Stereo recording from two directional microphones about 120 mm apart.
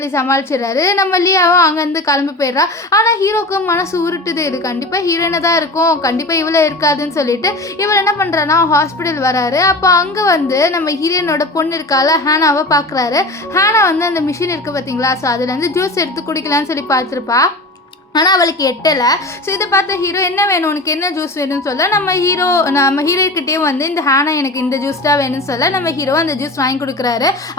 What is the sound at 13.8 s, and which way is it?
A woman's voice, 25° left (ahead or behind).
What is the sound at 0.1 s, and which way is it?
A woman's voice, 25° left (ahead or behind).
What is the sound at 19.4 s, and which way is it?
A woman's voice, 20° left (ahead or behind).